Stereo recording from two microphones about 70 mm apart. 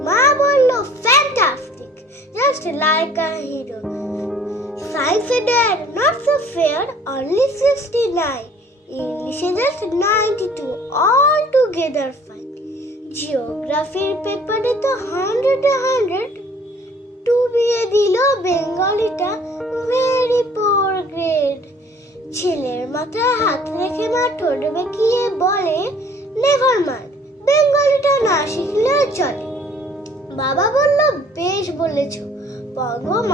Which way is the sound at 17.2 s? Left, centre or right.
Left.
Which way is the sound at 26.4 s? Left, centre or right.
Left.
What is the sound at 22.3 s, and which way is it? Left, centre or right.
A child's voice, left.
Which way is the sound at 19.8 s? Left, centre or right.
Left.